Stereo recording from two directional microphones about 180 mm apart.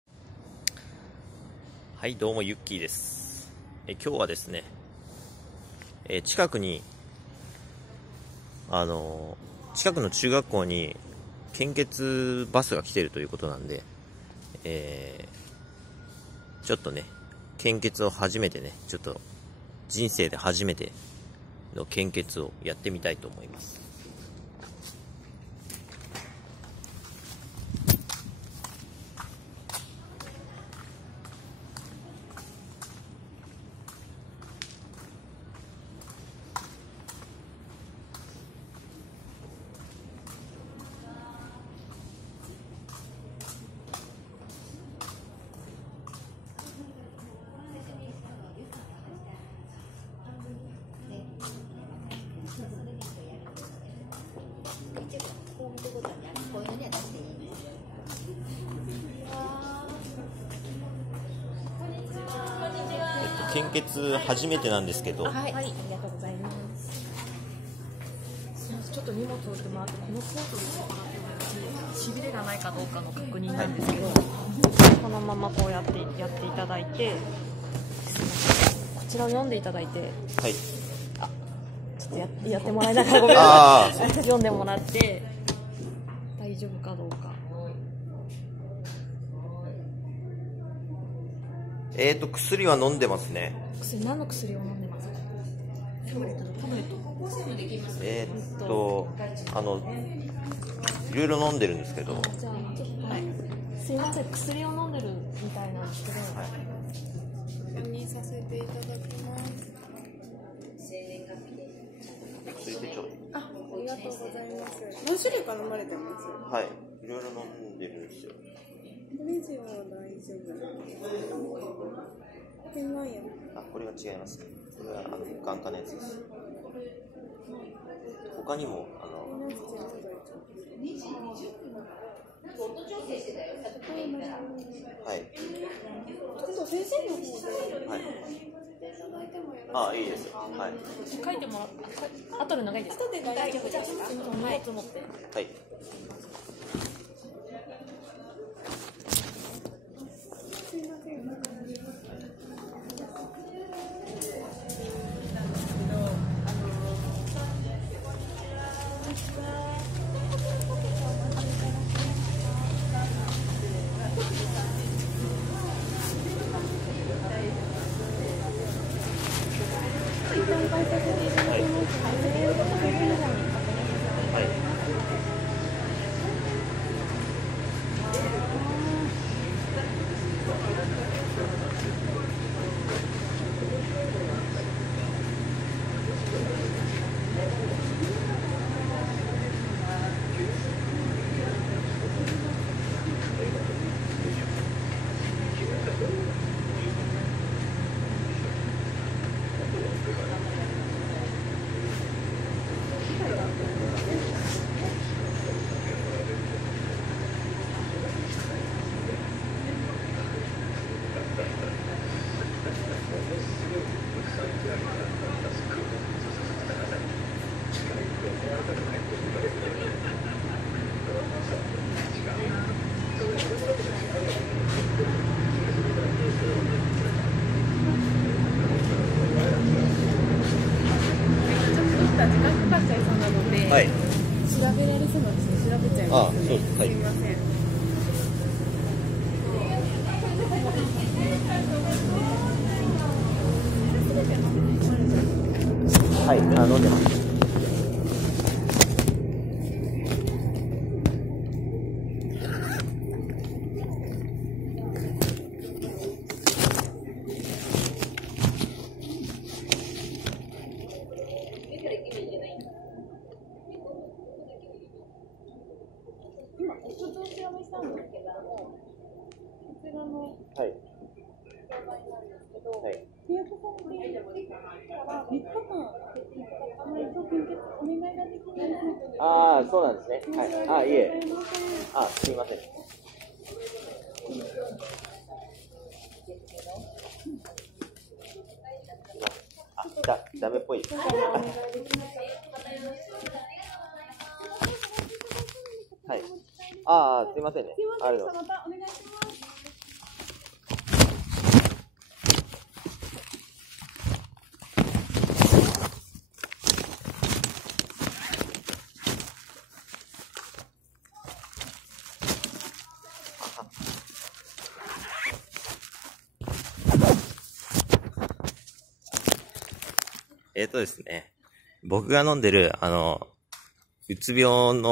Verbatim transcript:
はい、どうもユッキーです。え今日はですね、え近くにあの近くの中学校に献血バスが来ているということなんで、えー、ちょっとね献血を初めてねちょっと人生で初めての献血をやってみたいと思います。献血初めてなんですけど、はい、はい、ありがとうございます。すみません、ちょっと荷物を置いてもらって、このコートです。しびれがないかどうかの確認なんですけど、はい、このままこうやってやっていただいて、こちらを読んでいただいて、はい、あ、ちょっと や, やってもらいながらごめんなさい。読んでもらって大丈夫かどうか。えーと薬は飲んでますね。薬何の薬を飲んでますか？タブレット。タブレット。えーとあのいろいろ飲んでるんですけど。じゃあちょっと、はい、すいません、薬を飲んでるみたいなんですけど。はい。確認させていただきます。生年月日で。薬手帳。あ、ありがとうございます。何種類か飲まれてます？はい。いろいろ飲んでるんですよ。これ以上は大丈夫です。あ、これは違います。これはあの眼科のやつです。他にもあの。はい。ちょっと先生の方で。はい。あ、いいですよ。はい。書いてもらう。後で長いですか？後で大丈夫ですか？荷物持って。はい。 はい。調べられそうなんですね。調べちゃいますね。ああ、そうです。はい。すみません。はい、あ、飲んでます。はい。はい。契約されているからみっかかんあまりと献血お願いができないので。ああ、そうなんですね。はい。ああ、いえ。あ、すみません。あ、だ、ダメっぽいです。はい。ああ、すみませんね。ありがとうございます。またお願いします。えっとですね、僕が飲んでる、あの、うつ病の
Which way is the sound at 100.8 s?
Centre (ahead or behind).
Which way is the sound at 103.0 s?
40° left (ahead or behind).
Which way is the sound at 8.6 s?
15° right (ahead or behind).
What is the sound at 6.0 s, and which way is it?
Speech, 10° right (ahead or behind).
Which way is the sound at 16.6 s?
15° right (ahead or behind).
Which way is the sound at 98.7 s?
10° right (ahead or behind).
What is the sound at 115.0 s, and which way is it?
A woman's voice, 25° left (ahead or behind).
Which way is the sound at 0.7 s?
5° right (ahead or behind).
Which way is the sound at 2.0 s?
5° right (ahead or behind).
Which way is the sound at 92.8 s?
15° left (ahead or behind).